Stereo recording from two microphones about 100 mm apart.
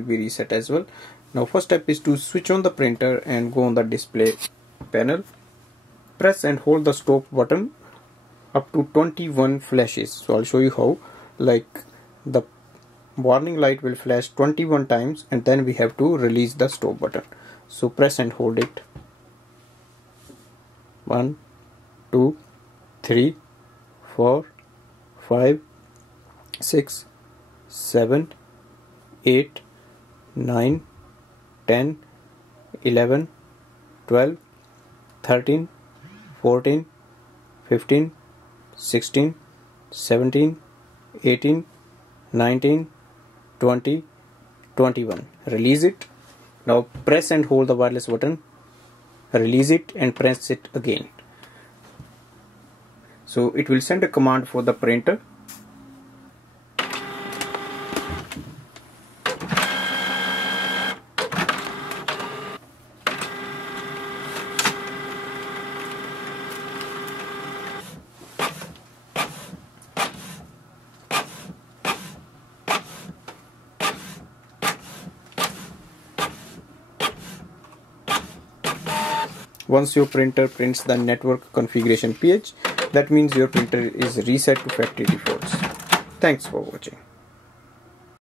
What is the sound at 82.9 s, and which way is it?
Speech, 30° left (ahead or behind).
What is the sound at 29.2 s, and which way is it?
Speech, 30° left (ahead or behind).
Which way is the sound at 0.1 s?
40° left (ahead or behind).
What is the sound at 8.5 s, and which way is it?
Speech, 10° left (ahead or behind).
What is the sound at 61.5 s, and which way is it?
Printer, 5° left (ahead or behind).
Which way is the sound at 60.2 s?
5° left (ahead or behind).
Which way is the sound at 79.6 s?
35° left (ahead or behind).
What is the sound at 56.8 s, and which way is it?
Printer, 10° left (ahead or behind).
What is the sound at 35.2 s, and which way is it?
Speech, 40° left (ahead or behind).